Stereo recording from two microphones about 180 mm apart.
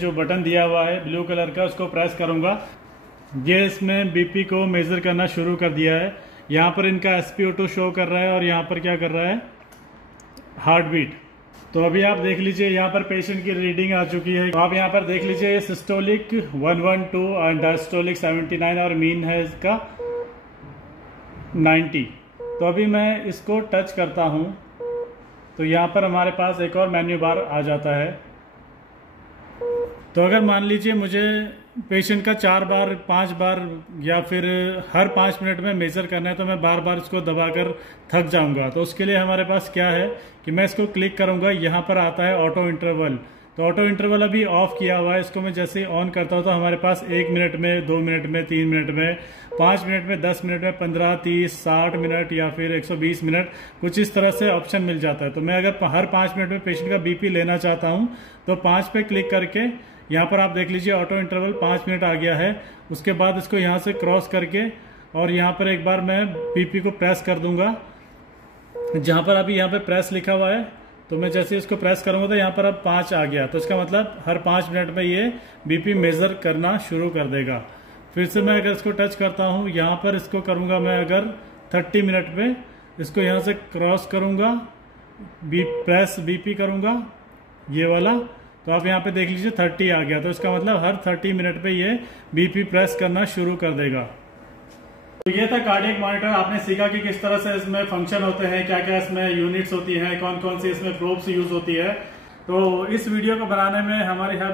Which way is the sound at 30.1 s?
75° right (ahead or behind).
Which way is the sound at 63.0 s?
75° right (ahead or behind).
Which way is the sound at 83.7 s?
85° right.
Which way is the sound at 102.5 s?
10° right (ahead or behind).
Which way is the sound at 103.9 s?
25° right (ahead or behind).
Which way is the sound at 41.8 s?
75° right (ahead or behind).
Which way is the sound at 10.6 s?
55° right (ahead or behind).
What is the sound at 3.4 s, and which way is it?
A man's voice, 60° right (ahead or behind).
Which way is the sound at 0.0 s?
60° right (ahead or behind).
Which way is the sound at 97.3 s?
15° right (ahead or behind).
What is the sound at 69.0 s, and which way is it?
A man's voice, 75° right (ahead or behind).